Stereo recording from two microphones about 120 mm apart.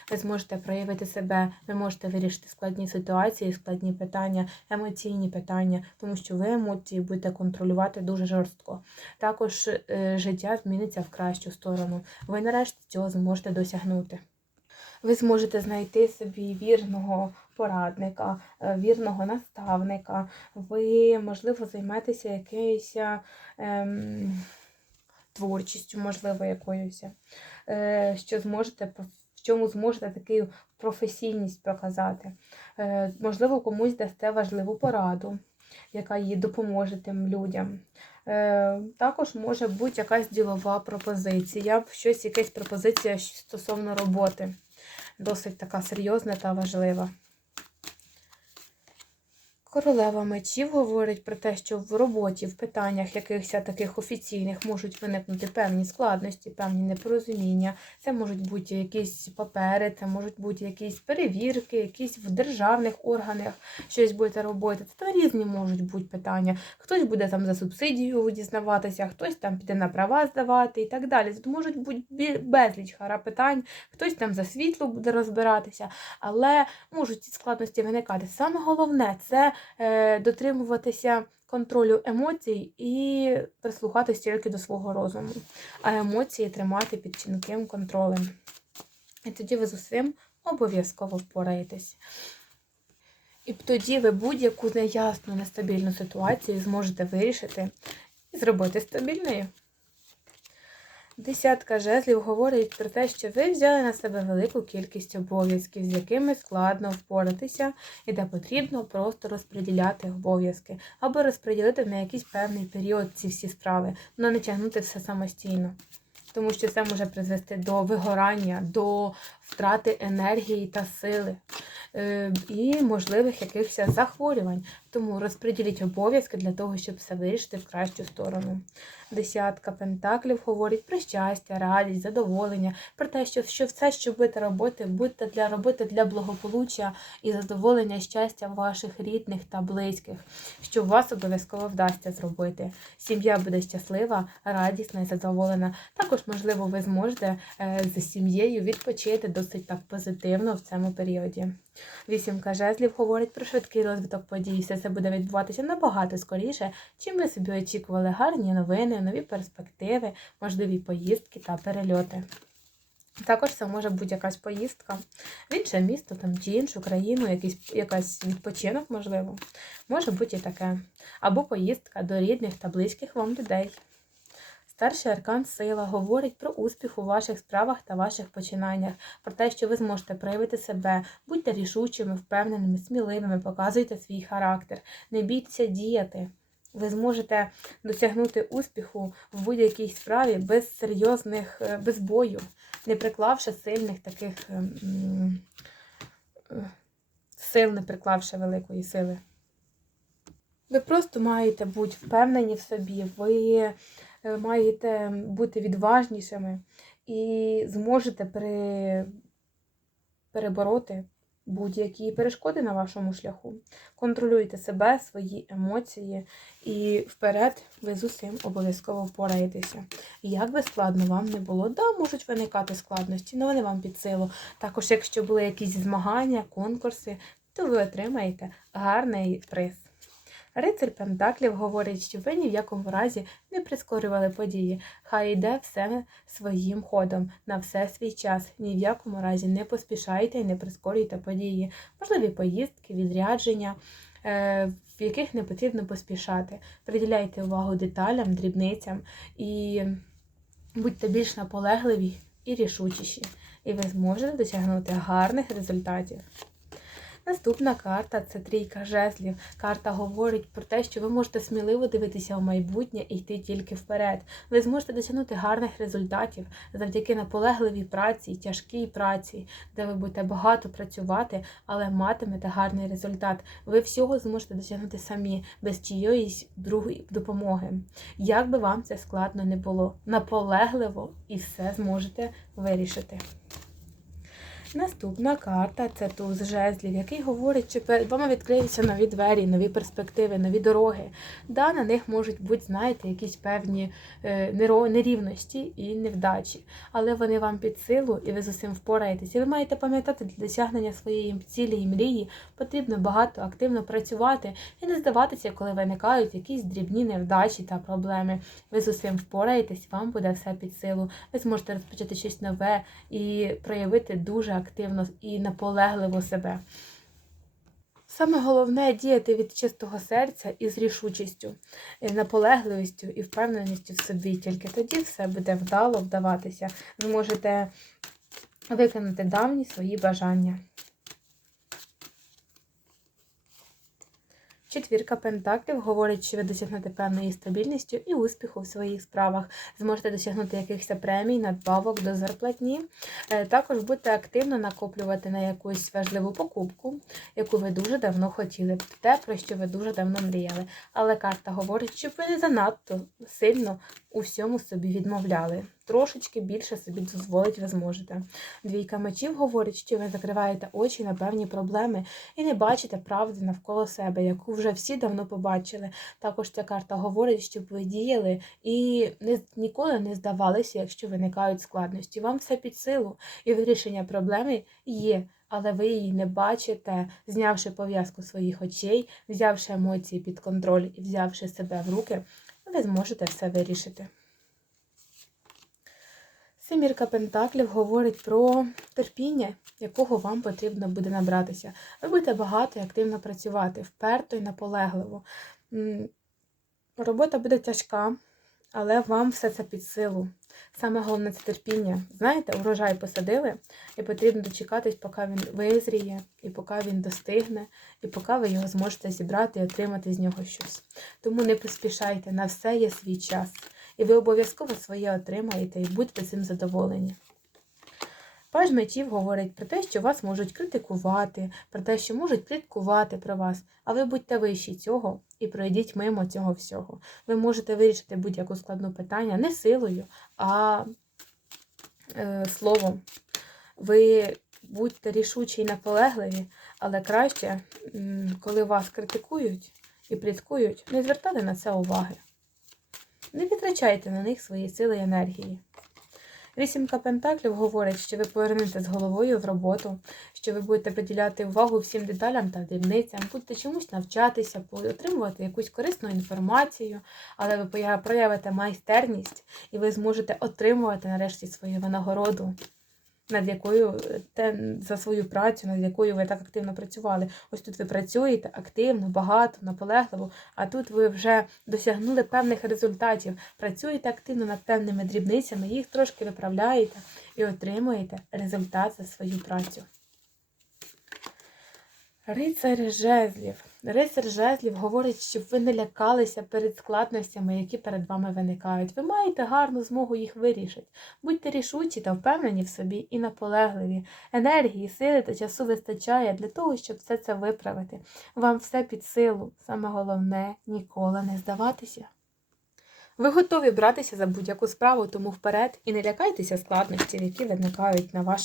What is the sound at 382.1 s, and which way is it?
Speech, 15° right (ahead or behind).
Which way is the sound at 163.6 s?
10° right (ahead or behind).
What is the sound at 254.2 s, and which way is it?
Speech, 5° right (ahead or behind).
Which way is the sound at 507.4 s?
40° right (ahead or behind).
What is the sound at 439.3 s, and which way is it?
Speech, 15° right (ahead or behind).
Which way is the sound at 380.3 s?
25° right (ahead or behind).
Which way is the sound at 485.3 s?
20° right (ahead or behind).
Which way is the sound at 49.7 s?
5° right (ahead or behind).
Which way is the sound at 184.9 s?
20° right (ahead or behind).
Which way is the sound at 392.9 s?
25° right (ahead or behind).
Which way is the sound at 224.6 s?
10° right (ahead or behind).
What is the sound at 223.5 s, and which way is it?
Speech, 35° right (ahead or behind).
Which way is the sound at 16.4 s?
10° left (ahead or behind).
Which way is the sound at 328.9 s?
5° left (ahead or behind).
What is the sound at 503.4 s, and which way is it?
Speech, 10° left (ahead or behind).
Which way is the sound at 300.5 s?
20° right (ahead or behind).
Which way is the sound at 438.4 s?
15° right (ahead or behind).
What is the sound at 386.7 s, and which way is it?
Speech, 20° right (ahead or behind).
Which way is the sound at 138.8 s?
20° right (ahead or behind).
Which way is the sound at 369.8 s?
15° right (ahead or behind).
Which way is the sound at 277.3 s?
20° right (ahead or behind).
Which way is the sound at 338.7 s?
25° right (ahead or behind).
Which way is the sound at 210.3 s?
15° right (ahead or behind).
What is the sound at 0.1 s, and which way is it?
Speech, 10° right (ahead or behind).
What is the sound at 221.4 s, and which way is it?
Speech, 30° right (ahead or behind).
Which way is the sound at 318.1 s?
30° right (ahead or behind).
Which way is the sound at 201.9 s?
20° right (ahead or behind).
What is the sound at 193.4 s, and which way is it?
Speech, 20° right (ahead or behind).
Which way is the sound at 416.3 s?
20° right (ahead or behind).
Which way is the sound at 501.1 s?
30° right (ahead or behind).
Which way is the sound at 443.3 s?
15° right (ahead or behind).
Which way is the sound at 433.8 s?
15° right (ahead or behind).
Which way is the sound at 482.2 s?
10° right (ahead or behind).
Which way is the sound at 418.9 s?
15° right (ahead or behind).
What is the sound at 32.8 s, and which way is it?
Speech, 10° left (ahead or behind).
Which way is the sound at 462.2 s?
15° right (ahead or behind).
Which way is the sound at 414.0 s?
15° right (ahead or behind).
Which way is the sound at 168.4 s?
5° right (ahead or behind).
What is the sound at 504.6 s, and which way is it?
Speech, 30° right (ahead or behind).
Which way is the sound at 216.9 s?
35° right (ahead or behind).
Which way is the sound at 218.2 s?
30° right (ahead or behind).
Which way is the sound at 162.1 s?
15° right (ahead or behind).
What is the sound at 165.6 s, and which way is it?
Speech, 10° right (ahead or behind).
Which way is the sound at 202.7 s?
15° right (ahead or behind).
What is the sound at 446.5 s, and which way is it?
Speech, 20° right (ahead or behind).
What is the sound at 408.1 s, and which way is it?
A woman's voice, 20° right (ahead or behind).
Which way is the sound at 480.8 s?
5° left (ahead or behind).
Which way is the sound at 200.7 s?
45° right (ahead or behind).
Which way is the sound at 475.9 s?
15° right (ahead or behind).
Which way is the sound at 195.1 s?
30° right (ahead or behind).